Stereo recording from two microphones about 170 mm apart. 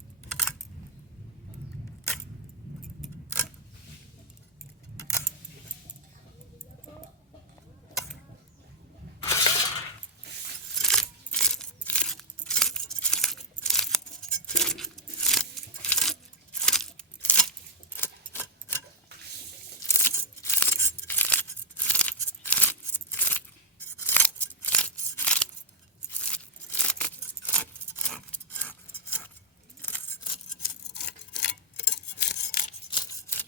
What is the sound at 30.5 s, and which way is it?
Scissors, 60° left (ahead or behind).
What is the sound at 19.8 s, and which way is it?
Tearing, 15° left (ahead or behind).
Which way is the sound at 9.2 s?
20° left (ahead or behind).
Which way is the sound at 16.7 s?
5° left (ahead or behind).